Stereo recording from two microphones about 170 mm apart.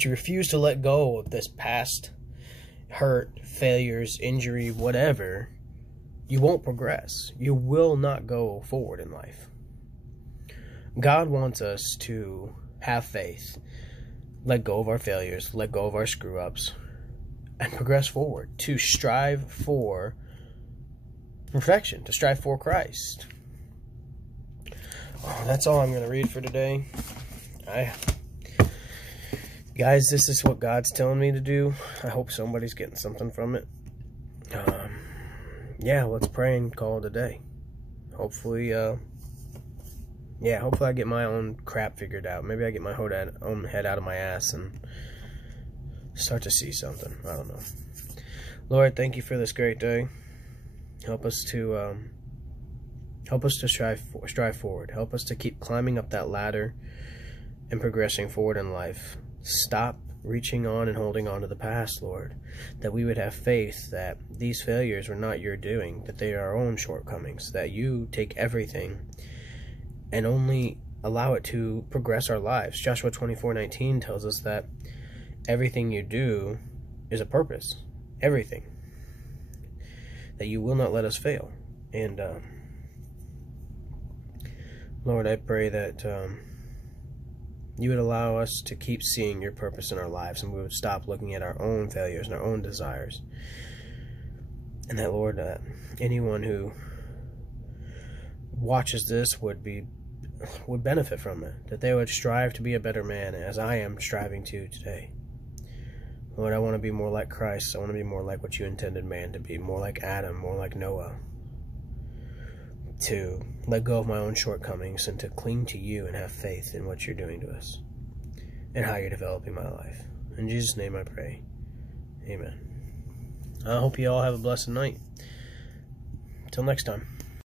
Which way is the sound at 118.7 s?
10° right (ahead or behind).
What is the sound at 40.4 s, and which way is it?
Speech, 5° right (ahead or behind).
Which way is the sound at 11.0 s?
Centre (ahead or behind).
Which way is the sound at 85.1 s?
10° right (ahead or behind).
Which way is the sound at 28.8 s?
Centre (ahead or behind).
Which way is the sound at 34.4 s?
Centre (ahead or behind).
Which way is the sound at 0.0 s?
Centre (ahead or behind).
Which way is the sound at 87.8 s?
10° right (ahead or behind).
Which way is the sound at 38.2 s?
5° right (ahead or behind).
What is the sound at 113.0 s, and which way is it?
Speech, 15° right (ahead or behind).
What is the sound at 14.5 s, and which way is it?
Speech, centre (ahead or behind).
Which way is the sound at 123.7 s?
5° right (ahead or behind).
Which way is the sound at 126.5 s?
5° right (ahead or behind).